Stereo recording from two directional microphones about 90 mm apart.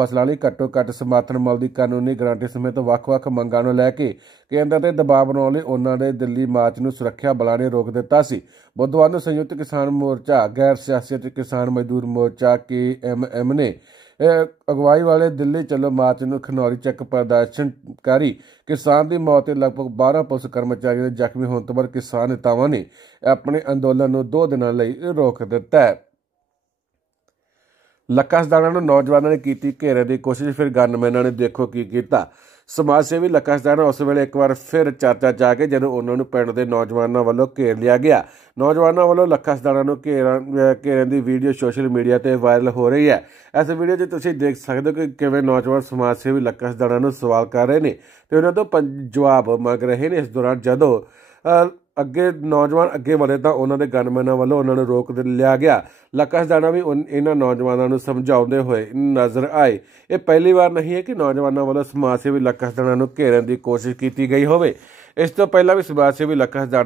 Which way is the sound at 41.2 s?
20° right (ahead or behind).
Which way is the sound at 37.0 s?
5° right (ahead or behind).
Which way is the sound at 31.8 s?
25° right (ahead or behind).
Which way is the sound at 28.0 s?
30° right (ahead or behind).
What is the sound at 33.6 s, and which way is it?
Speech, 30° right (ahead or behind).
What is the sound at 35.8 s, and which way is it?
A man's voice, 30° right (ahead or behind).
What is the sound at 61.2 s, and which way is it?
A man's voice, 10° right (ahead or behind).